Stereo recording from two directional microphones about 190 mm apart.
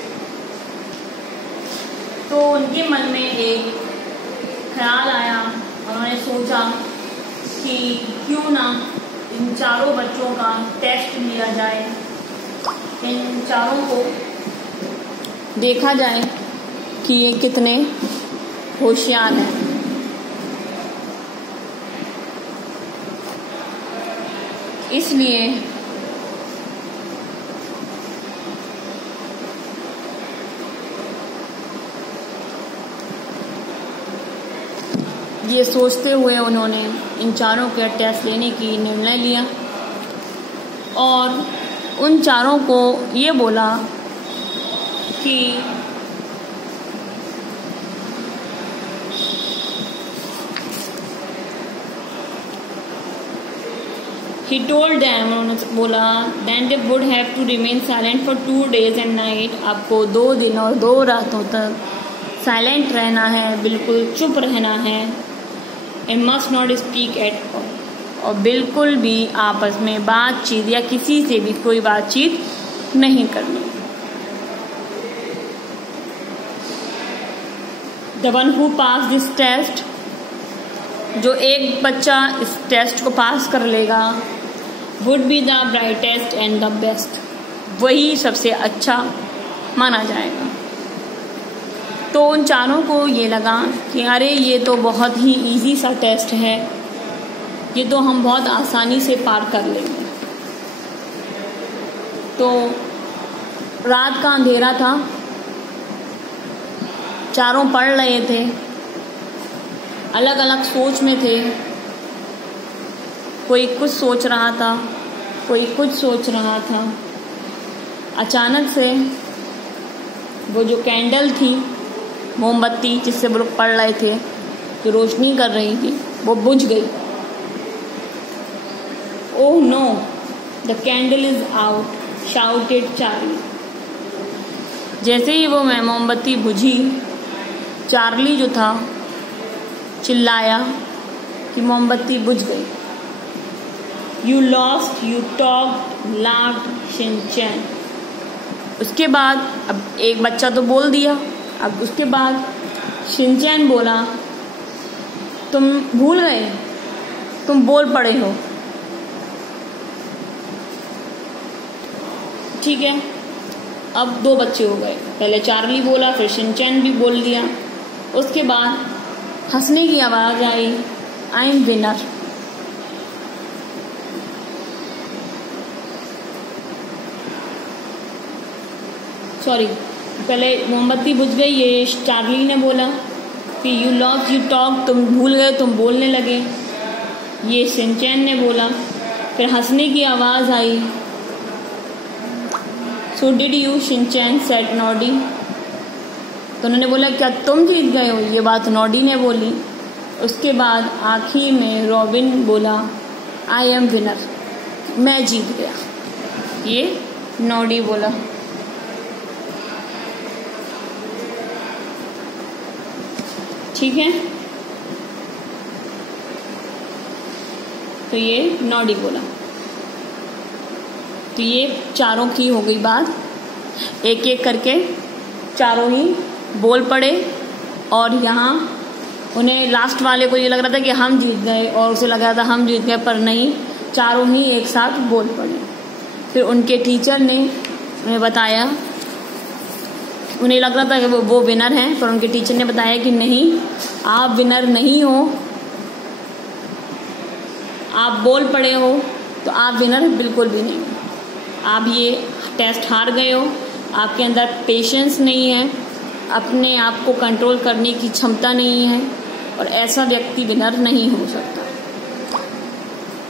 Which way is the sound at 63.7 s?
30° left (ahead or behind).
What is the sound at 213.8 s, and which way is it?
A woman's voice, 30° left (ahead or behind).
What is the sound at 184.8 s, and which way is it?
A man's voice, 20° left (ahead or behind).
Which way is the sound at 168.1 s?
30° left (ahead or behind).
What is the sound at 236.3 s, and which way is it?
A woman's voice, 5° left (ahead or behind).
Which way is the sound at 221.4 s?
30° left (ahead or behind).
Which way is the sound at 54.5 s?
35° left (ahead or behind).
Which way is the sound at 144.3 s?
40° left (ahead or behind).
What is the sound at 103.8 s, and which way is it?
A woman's voice, 15° left (ahead or behind).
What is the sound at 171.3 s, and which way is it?
A woman's voice, 15° left (ahead or behind).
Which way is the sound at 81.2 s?
5° left (ahead or behind).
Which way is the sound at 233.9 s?
15° left (ahead or behind).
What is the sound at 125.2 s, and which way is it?
A woman's voice, 10° left (ahead or behind).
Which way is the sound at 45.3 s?
45° left (ahead or behind).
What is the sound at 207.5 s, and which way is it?
A woman's voice, 10° right (ahead or behind).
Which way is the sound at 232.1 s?
5° left (ahead or behind).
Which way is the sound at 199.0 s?
20° left (ahead or behind).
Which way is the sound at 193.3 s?
25° left (ahead or behind).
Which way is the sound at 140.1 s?
5° left (ahead or behind).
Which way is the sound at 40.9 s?
30° left (ahead or behind).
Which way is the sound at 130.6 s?
35° left (ahead or behind).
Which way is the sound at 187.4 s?
40° left (ahead or behind).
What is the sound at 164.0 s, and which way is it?
A woman's voice, 30° left (ahead or behind).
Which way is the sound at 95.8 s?
30° left (ahead or behind).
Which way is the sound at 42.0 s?
10° left (ahead or behind).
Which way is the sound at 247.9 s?
25° left (ahead or behind).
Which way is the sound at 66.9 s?
35° left (ahead or behind).